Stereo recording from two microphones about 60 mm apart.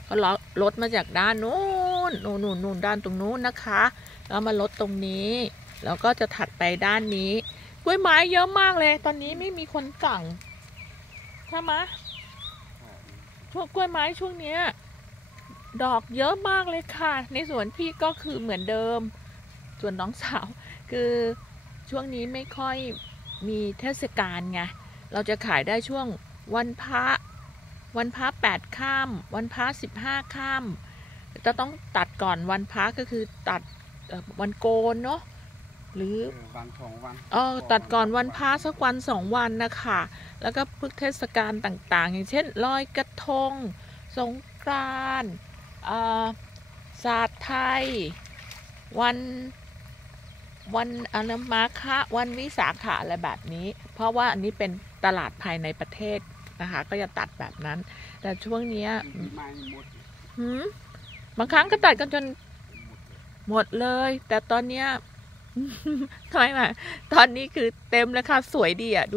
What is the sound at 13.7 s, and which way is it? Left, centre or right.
Speech, left.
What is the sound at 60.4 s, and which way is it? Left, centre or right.
Speech, centre.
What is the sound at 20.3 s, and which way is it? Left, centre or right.
Speech, left.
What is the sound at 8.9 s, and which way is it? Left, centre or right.
Speech, left.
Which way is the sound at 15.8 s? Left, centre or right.
Left.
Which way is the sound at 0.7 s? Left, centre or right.
Centre.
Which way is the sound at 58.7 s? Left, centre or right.
Centre.